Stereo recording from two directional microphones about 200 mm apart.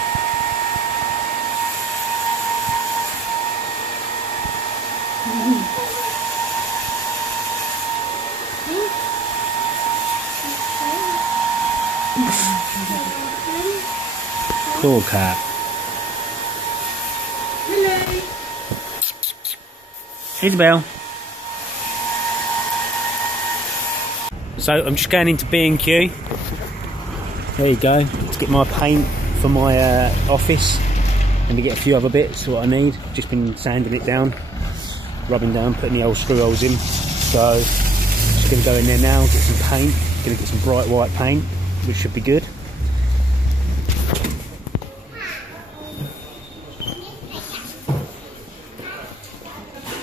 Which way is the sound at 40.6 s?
25° right (ahead or behind).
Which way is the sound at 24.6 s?
5° right (ahead or behind).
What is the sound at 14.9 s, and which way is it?
Speech, 5° right (ahead or behind).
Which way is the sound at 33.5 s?
25° right (ahead or behind).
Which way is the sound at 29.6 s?
20° right (ahead or behind).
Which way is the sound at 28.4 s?
15° left (ahead or behind).